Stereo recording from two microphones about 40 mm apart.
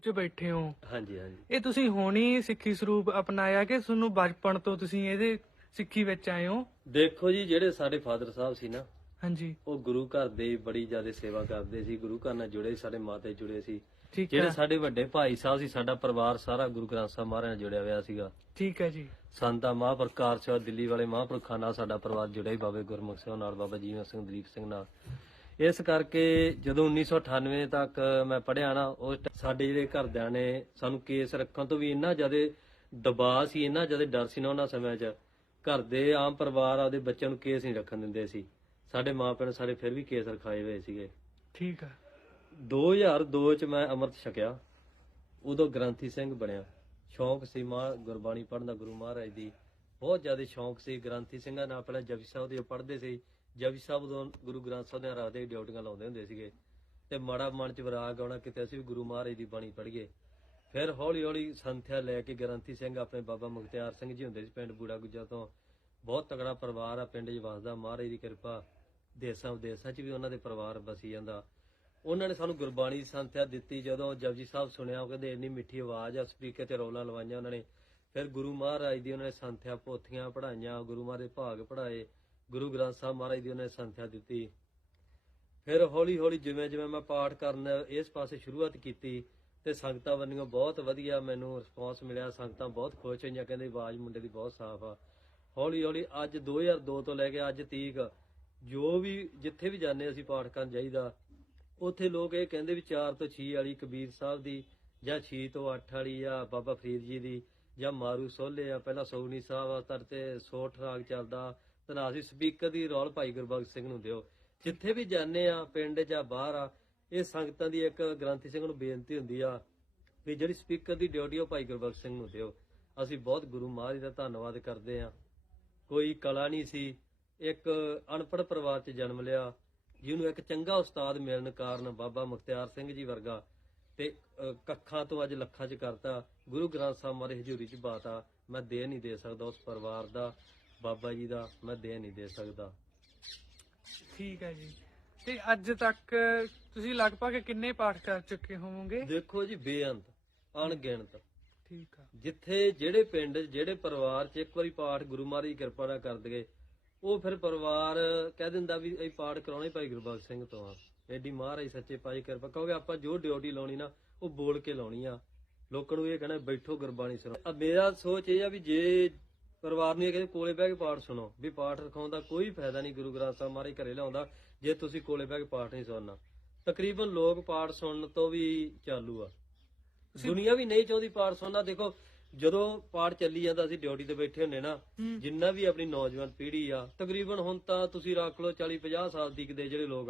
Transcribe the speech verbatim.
ਚ ਬੈਠੇ ਹੋ। ਹਾਂਜੀ ਹਾਂਜੀ। ਇਹ ਤੁਸੀਂ ਹੁਣੀ ਸਿੱਖੀ ਸਰੂਪ ਅਪਣਾਇਆ ਕਿ ਤੁਹਾਨੂੰ ਬਚਪਨ ਤੋਂ ਤੁਸੀਂ ਇਹਦੇ ਸਿੱਖੀ ਵਿੱਚ ਆਏ ਹੋ? ਦੇਖੋ ਜੀ, ਜਿਹੜੇ ਸਾਡੇ ਫਾਦਰ ਸਾਹਿਬ ਸੀ ਨਾ, ਹਾਂਜੀ, ਉਹ ਗੁਰੂ ਘਰ ਦੇ ਬੜੀ ਜ਼ਿਆਦਾ ਸੇਵਾ ਕਰਦੇ ਸੀ, ਗੁਰੂ ਘਰ ਨਾਲ ਜੁੜੇ, ਸਾਡੇ ਮਾਤੇ ਜੁੜੇ ਸੀ। ਜਿਹੜੇ ਸਾਡੇ ਵੱਡੇ ਭਾਈ ਸਾਹਿਬ ਸੀ, ਸਾਡਾ ਪਰਿਵਾਰ ਸਾਰਾ ਗੁਰੂ ਗ੍ਰੰਥ ਸਾਹਿਬ ਮਹਾਰਾਜ ਨਾਲ ਜੁੜਿਆ ਹੋਇਆ ਸੀਗਾ। ਠੀਕ ਹੈ ਜੀ। ਸੰਤਾ ਮਹਾਂਪ੍ਰਕਾਸ਼ ਸਾਹਿਬ ਦਿੱਲੀ ਵਾਲੇ ਮਹਾਂਪੁਰਖਾਂ ਨਾਲ ਸਾਡਾ ਪਰਿਵਾਰ ਜੁੜਿਆ ਹੀ, ਬਾਬੇ ਗੁਰਮੁਖ ਸਿੰਘ ਨਾਲ, ਬਾਬਾ ਜੀਵਨ ਸਿੰਘ, ਦਲੀਪ ਸਿੰਘ ਨਾਲ। ਇਸ ਕਰਕੇ ਜਦੋਂ ਉੱਨੀ ਸੌ ਅਠਾਨਵੇਂ ਤੱਕ ਮੈਂ ਪੜ੍ਹਿਆ ਨਾ, ਉਸ ਸਾਡੇ ਜਿਹੜੇ ਘਰਦਿਆਂ ਨੇ ਸਾਨੂੰ ਕੇਸ ਰੱਖਣ ਤੋਂ ਵੀ ਇੰਨਾ ਜ਼ਿਆਦਾ ਦਬਾਅ ਸੀ, ਇੰਨਾ ਜ਼ਿਆਦਾ ਡਰ ਸੀ ਨਾ ਉਹਨਾਂ ਸਮਿਆਂ 'ਚ। ਘਰ ਦੇ ਆਮ ਪਰਿਵਾਰ ਆਪਦੇ ਬੱਚਿਆਂ ਨੂੰ ਕੇਸ ਨਹੀਂ ਰੱਖਣ ਦਿੰਦੇ ਸੀ। ਸਾਡੇ ਮਾਂ ਪਿਓ ਨੇ ਸਾਰੇ ਫਿਰ ਵੀ ਕੇਸ ਰਖਾਏ ਹੋਏ ਸੀਗੇ। ਠੀਕ ਹੈ। ਦੋ ਹਜ਼ਾਰ ਦੋ ਚ ਮੈਂ ਅੰਮ੍ਰਿਤ ਛਕਿਆ, ਉਦੋਂ ਗ੍ਰੰਥੀ ਸਿੰਘ ਬਣਿਆ। ਸ਼ੌਂਕ ਸੀ ਮਾਂ ਗੁਰਬਾਣੀ ਪੜ੍ਹਨ ਦਾ, ਗੁਰੂ ਮਹਾਰਾਜ ਦੀ ਬਹੁਤ ਜ਼ਿਆਦਾ ਸ਼ੌਂਕ ਸੀ। ਗ੍ਰੰਥੀ ਸਿੰਘਾਂ ਨਾਲ ਪਹਿਲਾਂ ਜਪਜੀ ਸਾਹਿਬ ਦੇ ਪੜ੍ਹਦੇ ਸੀ। ਜਪਜੀ ਸਾਹਿਬ ਉਦੋਂ ਗੁਰੂ ਗ੍ਰੰਥ ਸਾਹਿਬ ਦੀਆਂ ਰਾਤ ਦੇ ਡਿਊਟੀਆਂ ਲਾਉਂਦੇ ਹੁੰਦੇ ਸੀਗੇ, ਤੇ ਮਾੜਾ ਮਨ ਚ ਵਿਰਾਗ ਆਉਣਾ ਕਿਤੇ ਅਸੀਂ ਵੀ ਗੁਰੂ ਮਹਾਰਾਜ ਦੀ ਬਾਣੀ ਪੜ੍ਹੀਏ। ਫਿਰ ਹੌਲੀ ਹੌਲੀ ਸੰਥਿਆ ਲੈ ਕੇ ਗ੍ਰੰਥੀ ਸਿੰਘ ਆਪਣੇ ਬਾਬਾ ਮੁਖਤਿਆਰ ਸਿੰਘ ਜੀ ਹੁੰਦੇ ਸੀ ਪਿੰਡ ਬੂੜਾ ਗੁੱਜਾ ਤੋਂ, ਬਹੁਤ ਤਗੜਾ ਪਰਿਵਾਰ ਆ ਪਿੰਡ 'ਚ ਵਸਦਾ, ਮਹਾਰਾਜ ਦੀ ਕਿਰਪਾ। ਦੇਸਾਂ ਵਿਦੇਸਾਂ 'ਚ ਵੀ ਉਹਨਾਂ ਦੇ ਪਰਿਵਾਰ ਵਸੀ ਜਾਂਦਾ। ਉਹਨਾਂ ਨੇ ਸਾਨੂੰ ਗੁਰਬਾਣੀ ਦੀ ਸੰਥਿਆ ਦਿੱਤੀ। ਜਦੋਂ ਜਪਜੀ ਸਾਹਿਬ ਸੁਣਿਆ, ਉਹ ਕਹਿੰਦੇ ਇੰਨੀ ਮਿੱਠੀ ਆਵਾਜ਼ ਆ, ਸਪੀਕਰ ਤੇ ਰੌਲਾ ਲਵਾਈਆਂ ਉਹਨਾਂ ਨੇ। ਫਿਰ ਗੁਰੂ ਮਹਾਰਾਜ ਦੀ ਉਹਨਾਂ ਨੇ ਸੰਥਿਆ, ਪੋਥੀਆਂ ਪੜ੍ਹਾਈਆਂ, ਗੁਰੂ ਮਹਾਰਾਜ ਦੇ ਭਾਗ ਪੜ੍ਹਾਏ, ਗੁਰੂ ਗ੍ਰੰਥ ਸਾਹਿਬ ਮਹਾਰਾਜ ਦੀ ਉਹਨਾਂ ਨੇ ਸੰਥਿਆ ਦਿੱਤੀ। ਫਿਰ ਹੌਲੀ ਹੌਲੀ ਜਿਵੇਂ ਜਿਵੇਂ ਮੈਂ ਪਾਠ ਕਰਨ ਇਸ ਪਾਸੇ ਸ਼ੁਰੂਆਤ ਕੀਤੀ, ਤੇ ਸੰਗਤਾਂ ਵੱਲੋਂ ਬਹੁਤ ਵਧੀਆ ਮੈਨੂੰ ਰਿਸਪੌਂਸ ਮਿਲਿਆ। ਸੰਗਤਾਂ ਬਹੁਤ ਖੁਸ਼ ਹੋਈਆਂ, ਕਹਿੰਦੇ ਆਵਾਜ਼ ਮੁੰਡੇ ਦੀ ਬਹੁਤ ਸਾਫ਼ ਆ। ਹੌਲੀ ਹੌਲੀ ਅੱਜ ਦੋ ਹਜ਼ਾਰ ਦੋ ਤੋਂ ਲੈ ਕੇ ਅੱਜ ਤੀਕ ਜੋ ਵੀ ਜਿੱਥੇ ਵੀ ਜਾਂਦੇ ਅਸੀਂ ਪਾਠ ਕਰਨ ਜਾਈਦਾ, ਉੱਥੇ ਲੋਕ ਇਹ ਕਹਿੰਦੇ ਵੀ ਚਾਰ ਤੋਂ ਛੇ ਵਾਲੀ ਕਬੀਰ ਸਾਹਿਬ ਦੀ, ਜਾਂ ਛੇ ਤੋਂ ਅੱਠ ਵਾਲੀ, ਜਾਂ ਬਾਬਾ ਫਰੀਦ ਜੀ ਦੀ, ਜਾਂ ਮਾਰੂ ਸੋਲੇ ਆ, ਪਹਿਲਾਂ ਸੋਗਨੀ ਸਾਹਿਬ ਆ, ਤਰਤੇ ਸੋਠ ਰਾਗ ਚੱਲਦਾ, ਤਨਾਸੀ ਸਪੀਕਰ ਦੀ ਰੌਲ ਭਾਈ ਗੁਰਬਖਸ਼ ਸਿੰਘ ਨੂੰ ਦਿਓ। ਜਿੱਥੇ ਵੀ ਜਾਂਦੇ ਆ, ਪਿੰਡ ਜਾਂ ਬਾਹਰ ਆ, ਇਹ ਸੰਗਤਾਂ ਦੀ ਇੱਕ ਗ੍ਰੰਥੀ ਸਿੰਘ ਨੂੰ ਬੇਨਤੀ ਹੁੰਦੀ ਆ ਵੀ ਜਿਹੜੀ ਸਪੀਕਰ ਦੀ ਡਿਊਟੀ ਉਹ ਭਾਈ ਗੁਰਬਖਸ਼ ਸਿੰਘ ਨੂੰ ਦਿਓ। ਅਸੀਂ ਬਹੁਤ ਗੁਰੂ ਮਹਾਰਾਜ ਦਾ ਧੰਨਵਾਦ ਕਰਦੇ ਹਾਂ। ਕੋਈ ਕਲਾ ਨਹੀਂ ਸੀ, ਇੱਕ ਅਨਪੜ੍ਹ ਪਰਿਵਾਰ 'ਚ ਜਨਮ ਲਿਆ, ਜਿਹਨੂੰ ਇੱਕ ਚੰਗਾ ਉਸਤਾਦ ਮਿਲਣ ਕਾਰਨ ਬਾਬਾ ਮੁਖਤਿਆਰ ਸਿੰਘ ਜੀ ਵਰਗਾ, ਤੇ ਕੱਖਾਂ ਤੋਂ ਅੱਜ ਲੱਖਾਂ 'ਚ ਕਰਤਾ। ਗੁਰੂ ਗ੍ਰੰਥ ਸਾਹਿਬ ਮਾਰੇ ਹਜ਼ੂਰੀ 'ਚ ਬਾਤਾ। ਮੈਂ ਦੇ ਨਹੀਂ ਦੇ ਸਕਦਾ ਉਸ ਪਰਿਵਾਰ ਦਾ, ਬਾਬਾ ਜੀ ਦਾ ਮੈਂ ਦੇ ਨਹੀਂ ਦੇ ਸਕਦਾ। ਠੀਕ ਹੈ ਜੀ। ਤੇ ਅੱਜ ਤੱਕ ਤੁਸੀਂ ਲਗਭਗ ਕਿੰਨੇ ਪਾਠ ਕਰ ਚੁੱਕੇ ਹੋਵੋਗੇ? ਦੇਖੋ ਜੀ, ਬੇਅੰਤ, ਅਣਗਿਣਤ। ਠੀਕ ਆ। ਜਿੱਥੇ ਜਿਹੜੇ ਪਿੰਡ, ਜਿਹੜੇ ਪਰਿਵਾਰ 'ਚ ਇੱਕ ਵਾਰੀ ਪਾਠ ਗੁਰੂ ਮਹਾਰਾਜ ਦੀ ਕਿਰਪਾ ਨਾਲ ਕਰ ਦਗੇ, ਉਹ ਫਿਰ ਪਰਿਵਾਰ ਕਹਿ ਦਿੰਦਾ ਵੀ ਇਹ ਪਾਠ ਕਰਾਉਣੇ ਭਾਈ ਗੁਰਬਖਸ਼ ਸਿੰਘ ਤੋਂ ਆ। ਐਡੀ ਮਹਾਰਾਜ ਸੱਚੇ ਪਾਤਸ਼ਾਹ ਕਿਰਪਾ। ਕਿਉਂਕਿ ਆਪਾਂ ਜੋ ਡਿਊਟੀ ਲਾਉਣੀ ਨਾ, ਉਹ ਬੋਲ ਕੇ ਲਾਉਣੀ ਆ। ਲੋਕਾਂ ਨੂੰ ਇਹ ਕਹਿਣਾ ਬੈਠੋ ਗੁਰਬਾਣੀ ਸੁਣੋ। ਮੇਰਾ ਸੋਚ ਇਹ ਆ ਵੀ ਜੇ ਪਰਿਵਾਰ ਨੂੰ ਇਹ ਕਹਿੰਦੇ ਕੋਲੇ ਬਹਿ ਕੇ ਪਾਠ ਸੁਣੋ, ਵੀ ਪਾਠ ਰਖਾਉਣ ਦਾ ਕੋਈ ਫਾਇਦਾ ਨਹੀਂ। ਗੁਰੂ ਗ੍ਰੰਥ ਸਾਹਿਬ ਮਹਾਰਾਜ ਘਰੇ ਲਿਆਉਂਦਾ ਜੇ ਤੁਸੀਂ ਕੋਲੇ ਬਹਿ ਕੇ ਪਾਠ ਨਹੀਂ ਸੁਣਨਾ। ਤਕਰੀਬਨ ਲੋਕ ਪਾਠ ਸੁਣਨ ਤੋਂ ਵੀ ਚਾਲੂ ਆ, ਦੁਨੀਆ ਵੀ ਨਹੀਂ ਚਾਹੁੰਦੀ ਪਾਠ ਸੁਣਨਾ। ਦੇਖੋ, ਜਦੋਂ ਪਾਠ ਚੱਲੀ ਜਾਂਦਾ, ਅਸੀਂ ਡਿਊਟੀ ਤੇ ਬੈਠੇ ਹੁੰਦੇ ਨਾ, ਜਿੰਨਾ ਵੀ ਆਪਣੀ ਨੌਜਵਾਨ ਪੀੜ੍ਹੀ ਆ, ਤਕਰੀਬਨ ਹੁਣ ਤਾਂ ਤੁਸੀਂ ਰੱਖ ਲਓ ਚਾਲੀ ਪੰਜਾਹ ਸਾਲ ਦੀ ਦੇ ਜਿਹੜੇ ਲੋਕ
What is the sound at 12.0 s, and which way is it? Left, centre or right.
Speech, centre.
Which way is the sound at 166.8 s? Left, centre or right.
Centre.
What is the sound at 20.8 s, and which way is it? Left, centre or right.
Speech, centre.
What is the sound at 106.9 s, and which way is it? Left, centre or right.
Speech, left.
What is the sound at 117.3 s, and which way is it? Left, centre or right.
Speech, left.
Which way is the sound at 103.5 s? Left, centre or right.
Centre.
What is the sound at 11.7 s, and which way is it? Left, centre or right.
Speech, centre.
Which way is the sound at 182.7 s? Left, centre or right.
Centre.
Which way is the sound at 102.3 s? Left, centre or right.
Left.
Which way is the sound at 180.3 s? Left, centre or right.
Left.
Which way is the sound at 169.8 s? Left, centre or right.
Left.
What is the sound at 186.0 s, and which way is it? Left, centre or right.
A man's voice, left.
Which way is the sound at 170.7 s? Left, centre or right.
Centre.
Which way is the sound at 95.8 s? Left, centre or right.
Left.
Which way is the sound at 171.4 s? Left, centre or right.
Centre.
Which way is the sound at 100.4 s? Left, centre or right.
Left.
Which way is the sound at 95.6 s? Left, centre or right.
Left.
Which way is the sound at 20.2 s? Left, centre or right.
Centre.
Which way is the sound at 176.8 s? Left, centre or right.
Left.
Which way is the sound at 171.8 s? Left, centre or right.
Left.